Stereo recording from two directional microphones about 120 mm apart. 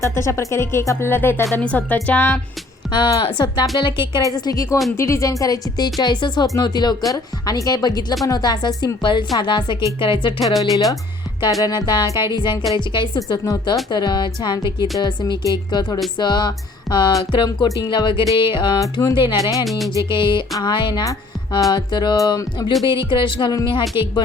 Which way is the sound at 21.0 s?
30° left (ahead or behind).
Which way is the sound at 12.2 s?
40° left (ahead or behind).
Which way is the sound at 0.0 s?
25° left (ahead or behind).